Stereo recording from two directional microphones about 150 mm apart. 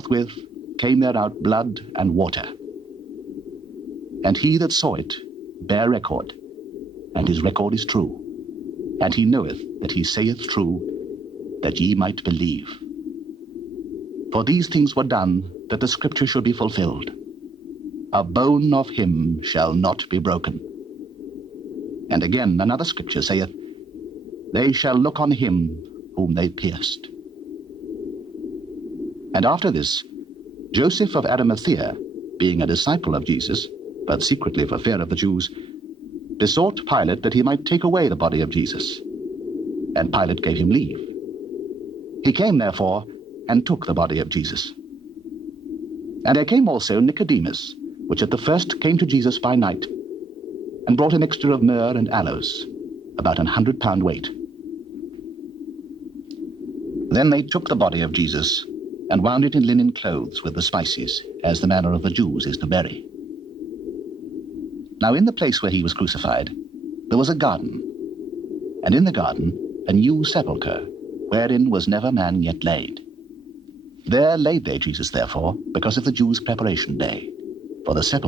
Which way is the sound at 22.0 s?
30° right (ahead or behind).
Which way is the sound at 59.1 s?
30° right (ahead or behind).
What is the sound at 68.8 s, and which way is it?
Speech, 25° right (ahead or behind).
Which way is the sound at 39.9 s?
30° right (ahead or behind).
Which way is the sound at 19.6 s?
30° right (ahead or behind).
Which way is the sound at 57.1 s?
25° right (ahead or behind).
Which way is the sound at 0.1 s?
30° right (ahead or behind).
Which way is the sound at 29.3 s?
30° right (ahead or behind).